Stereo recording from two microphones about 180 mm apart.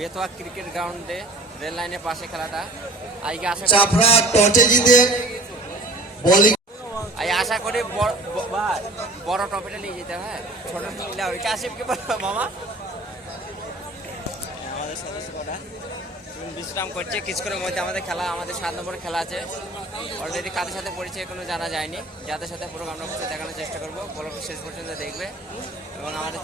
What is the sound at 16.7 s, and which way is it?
Speech, 10° left (ahead or behind).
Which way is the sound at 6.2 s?
45° left (ahead or behind).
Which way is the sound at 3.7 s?
30° left (ahead or behind).